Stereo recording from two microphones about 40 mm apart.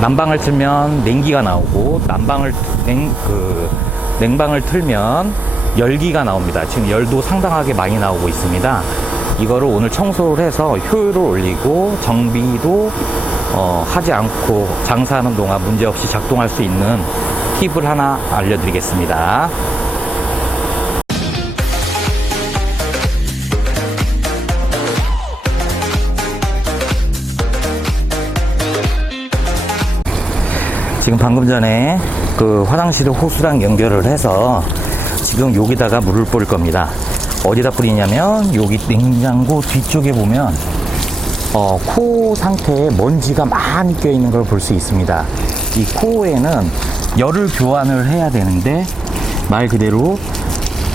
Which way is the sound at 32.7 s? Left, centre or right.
Left.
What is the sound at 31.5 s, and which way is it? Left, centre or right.
Speech, left.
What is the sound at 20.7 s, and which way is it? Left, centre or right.
Music, left.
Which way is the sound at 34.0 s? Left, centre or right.
Left.